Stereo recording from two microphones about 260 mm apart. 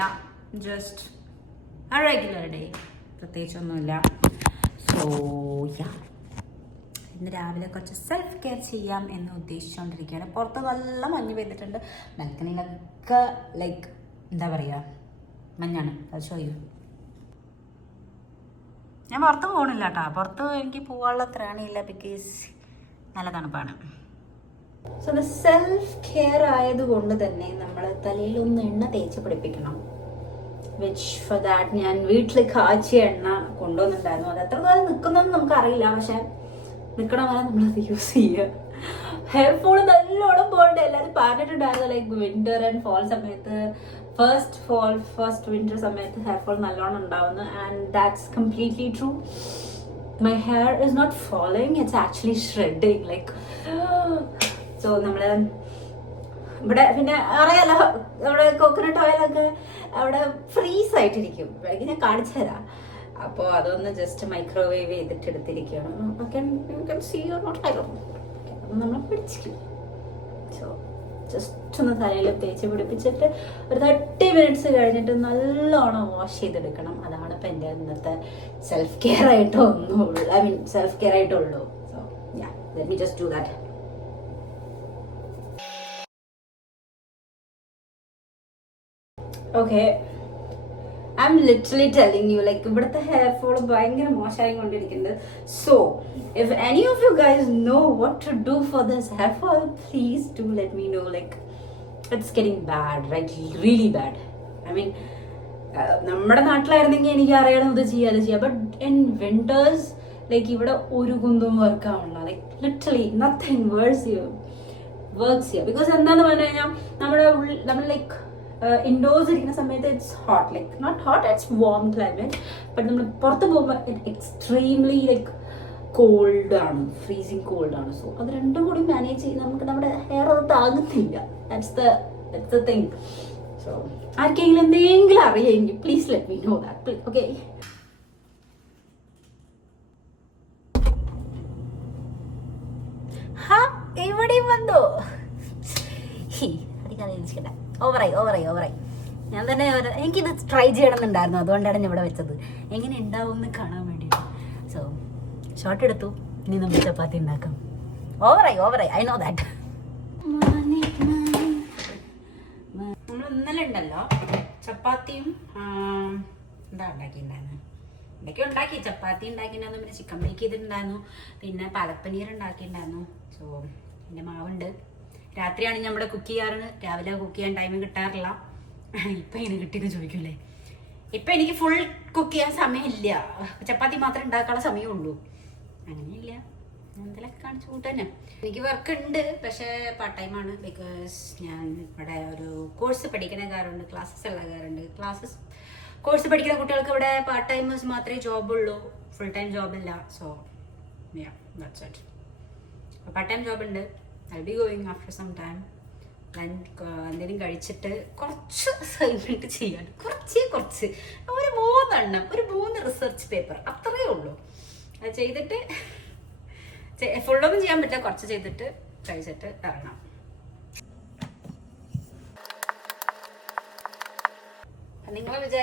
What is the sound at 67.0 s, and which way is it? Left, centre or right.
A woman's voice, centre.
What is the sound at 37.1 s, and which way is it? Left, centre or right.
A woman's voice, centre.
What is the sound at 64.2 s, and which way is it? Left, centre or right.
A woman's voice, centre.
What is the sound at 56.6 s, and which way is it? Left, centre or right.
A woman's voice, centre.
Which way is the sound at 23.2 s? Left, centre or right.
Centre.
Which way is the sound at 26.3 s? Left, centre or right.
Centre.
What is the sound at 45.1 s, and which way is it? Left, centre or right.
A woman's voice, centre.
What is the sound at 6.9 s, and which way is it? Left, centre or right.
A woman's voice, centre.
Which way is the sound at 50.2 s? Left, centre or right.
Centre.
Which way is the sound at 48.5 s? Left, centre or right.
Centre.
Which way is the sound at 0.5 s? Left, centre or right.
Centre.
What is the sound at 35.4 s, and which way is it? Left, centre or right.
A woman's voice, centre.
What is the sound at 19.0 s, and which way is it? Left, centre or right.
A woman's voice, centre.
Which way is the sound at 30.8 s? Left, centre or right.
Centre.